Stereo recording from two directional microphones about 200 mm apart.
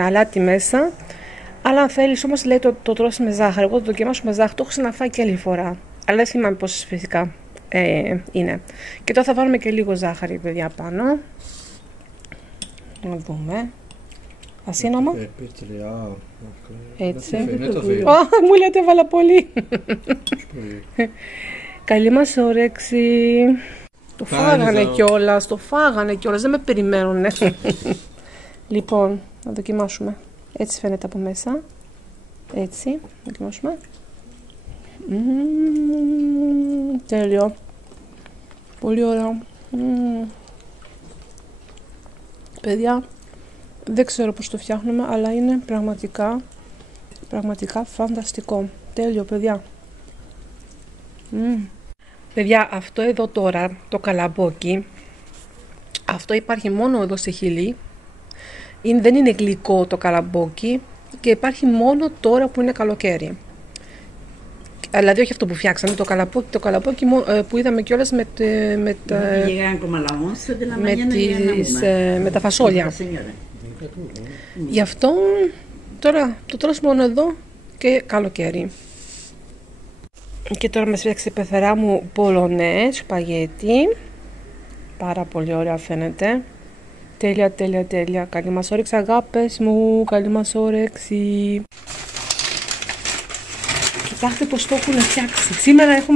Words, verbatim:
αλάτι μέσα. Αλλά αν θέλεις όμως, λέει, το, το τρώσει με ζάχαρη. Εγώ το δοκιμάσω με ζάχαρη, το έχω ξαναφάει και άλλη φορά. Αλλά δεν θυμάμαι πόσες φυσικά ε, είναι. Και τώρα θα βάλουμε και λίγο ζάχαρη, παιδιά, πάνω. Να δούμε. Ασύνομο. Έτσι. Oh, μου λέτε έβαλα πολύ. Καλή μας όρεξη. Το φάγανε κιόλας, το φάγανε κιόλας, δεν με περιμένουνε. Λοιπόν, να δοκιμάσουμε. Έτσι φαίνεται από μέσα. Έτσι, να δοκιμάσουμε. Mm, τέλειο. Πολύ ωραίο. Mm. Παιδιά, δεν ξέρω πώς το φτιάχνουμε, αλλά είναι πραγματικά, πραγματικά φανταστικό. Τέλειο, παιδιά. Mm. Παιδιά, αυτό εδώ τώρα, το καλαμπόκι, αυτό υπάρχει μόνο εδώ στη Χιλή. Είναι, δεν είναι γλυκό το καλαμπόκι και υπάρχει μόνο τώρα που είναι καλοκαίρι. Δηλαδή όχι αυτό που φτιάξαμε, το καλαμπόκι, το καλαμπόκι που είδαμε κιόλας με, με, τα, με, τις, με τα φασόλια. Γι' αυτό τώρα το τρως μόνο εδώ και καλοκαίρι. Και τώρα με σφίξε η πεθερά μου πολονές, σπαγέτι. Πάρα πολύ ωραία φαίνεται. Τέλεια, τέλεια, τέλεια. Καλή μας όρεξη, αγάπες μου. Καλή μας όρεξη. Κοιτάξτε πως το έχουν φτιάξει. Σήμερα έχουμε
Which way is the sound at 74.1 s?
5° right (ahead or behind).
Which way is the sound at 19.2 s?
5° right (ahead or behind).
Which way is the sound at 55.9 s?
Centre (ahead or behind).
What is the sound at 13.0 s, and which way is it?
Speech, 5° right (ahead or behind).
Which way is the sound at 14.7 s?
10° right (ahead or behind).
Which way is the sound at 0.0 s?
Centre (ahead or behind).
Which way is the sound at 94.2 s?
Centre (ahead or behind).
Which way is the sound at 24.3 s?
5° left (ahead or behind).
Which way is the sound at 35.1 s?
Centre (ahead or behind).